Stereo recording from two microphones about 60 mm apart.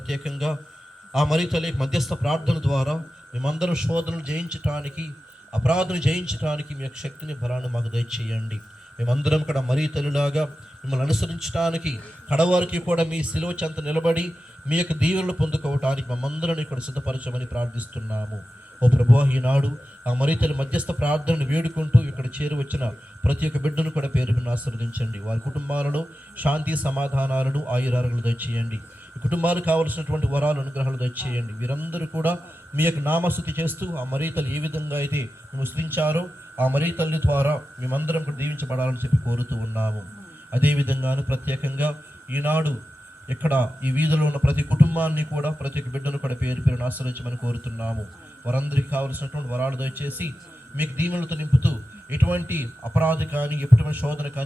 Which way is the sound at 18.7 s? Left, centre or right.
Right.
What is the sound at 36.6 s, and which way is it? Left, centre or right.
A man's voice, right.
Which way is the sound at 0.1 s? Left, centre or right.
Centre.